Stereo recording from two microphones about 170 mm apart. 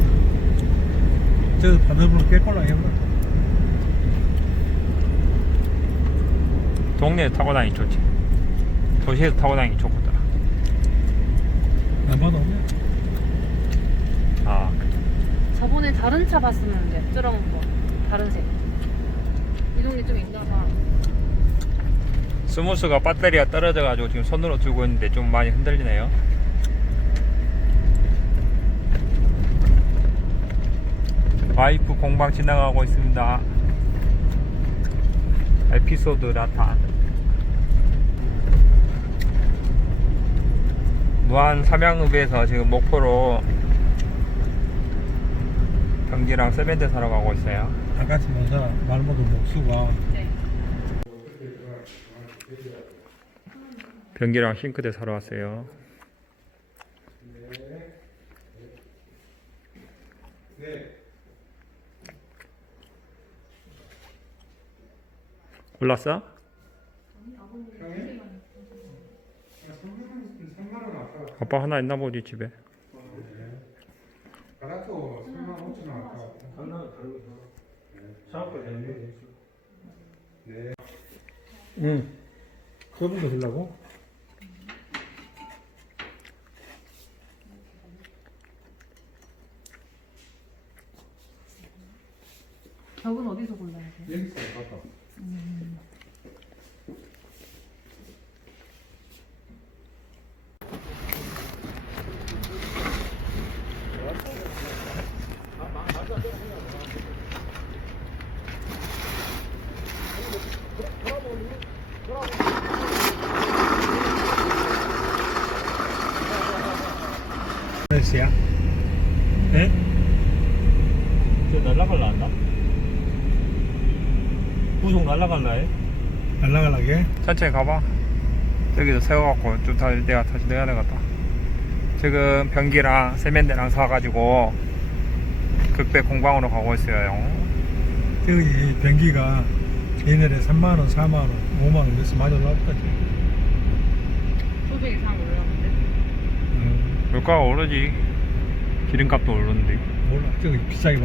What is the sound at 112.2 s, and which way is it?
Vehicle, centre (ahead or behind).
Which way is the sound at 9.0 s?
Centre (ahead or behind).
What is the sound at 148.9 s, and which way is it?
Speech, 5° left (ahead or behind).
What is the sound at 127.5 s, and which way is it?
Speech, 10° right (ahead or behind).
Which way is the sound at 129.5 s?
5° right (ahead or behind).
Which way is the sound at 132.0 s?
10° right (ahead or behind).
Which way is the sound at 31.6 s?
10° left (ahead or behind).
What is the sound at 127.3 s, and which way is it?
Speech, 25° right (ahead or behind).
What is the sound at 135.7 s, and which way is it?
Speech, 10° right (ahead or behind).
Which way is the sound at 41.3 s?
15° left (ahead or behind).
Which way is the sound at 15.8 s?
90° right.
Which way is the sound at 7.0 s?
Centre (ahead or behind).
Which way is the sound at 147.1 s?
10° right (ahead or behind).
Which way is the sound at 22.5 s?
Centre (ahead or behind).